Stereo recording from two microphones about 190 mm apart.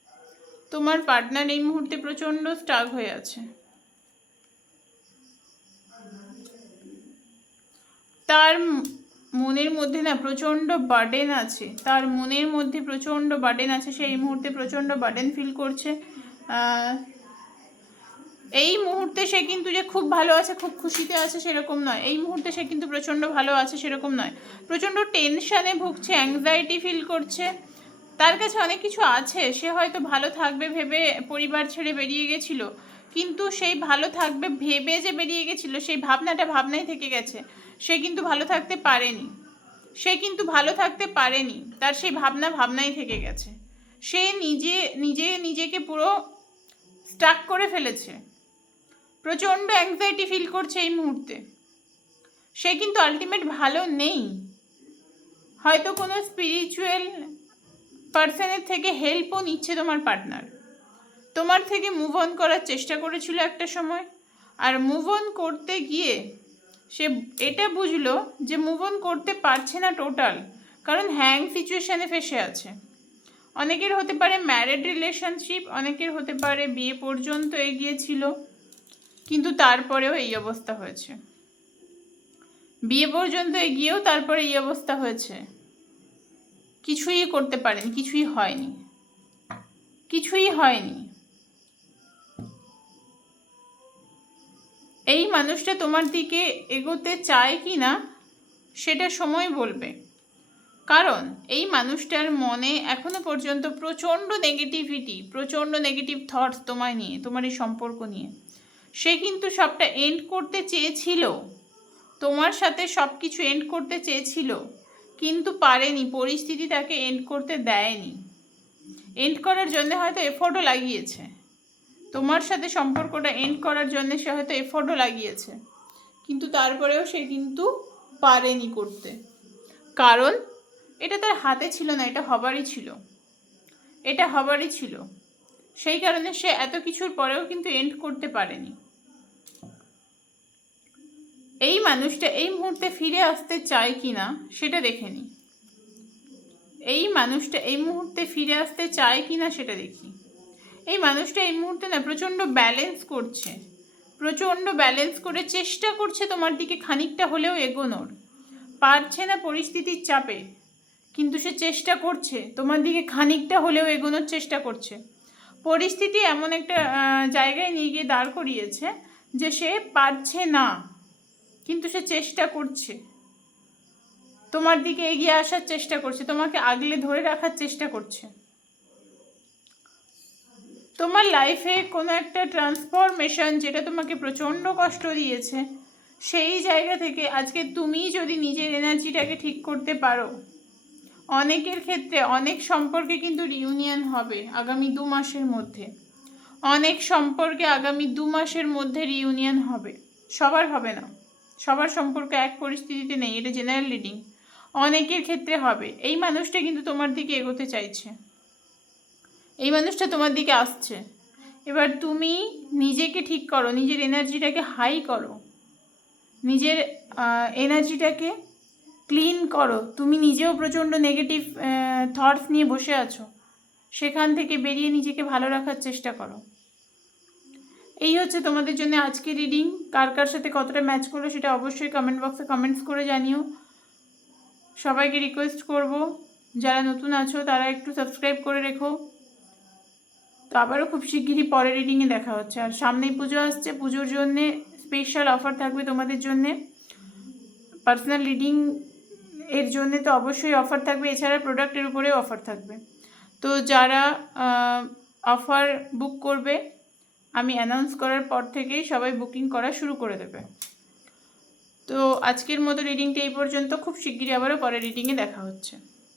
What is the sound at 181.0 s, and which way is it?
A woman's voice, 5° left (ahead or behind).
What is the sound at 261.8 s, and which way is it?
Speech, centre (ahead or behind).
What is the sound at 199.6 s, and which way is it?
A woman's voice, 10° left (ahead or behind).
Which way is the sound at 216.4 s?
10° left (ahead or behind).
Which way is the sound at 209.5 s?
5° left (ahead or behind).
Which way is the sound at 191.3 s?
10° left (ahead or behind).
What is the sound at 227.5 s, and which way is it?
A woman's voice, 10° left (ahead or behind).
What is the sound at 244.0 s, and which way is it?
A woman's voice, 5° left (ahead or behind).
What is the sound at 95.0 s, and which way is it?
A woman's voice, 10° left (ahead or behind).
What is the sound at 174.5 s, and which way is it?
Speech, 10° left (ahead or behind).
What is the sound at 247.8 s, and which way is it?
A woman's voice, 10° left (ahead or behind).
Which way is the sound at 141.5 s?
10° left (ahead or behind).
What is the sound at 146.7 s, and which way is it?
A woman's voice, 10° left (ahead or behind).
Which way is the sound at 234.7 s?
10° left (ahead or behind).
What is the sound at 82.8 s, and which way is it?
A woman's voice, 5° left (ahead or behind).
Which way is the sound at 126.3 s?
25° right (ahead or behind).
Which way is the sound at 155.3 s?
5° left (ahead or behind).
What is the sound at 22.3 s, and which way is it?
A woman's voice, 5° left (ahead or behind).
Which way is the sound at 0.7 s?
5° left (ahead or behind).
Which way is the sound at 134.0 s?
10° left (ahead or behind).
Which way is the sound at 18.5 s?
5° left (ahead or behind).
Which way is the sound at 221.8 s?
5° left (ahead or behind).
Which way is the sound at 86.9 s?
Centre (ahead or behind).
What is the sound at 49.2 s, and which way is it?
A woman's voice, 5° left (ahead or behind).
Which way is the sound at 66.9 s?
5° left (ahead or behind).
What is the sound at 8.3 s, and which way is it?
Speech, 5° left (ahead or behind).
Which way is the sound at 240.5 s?
5° left (ahead or behind).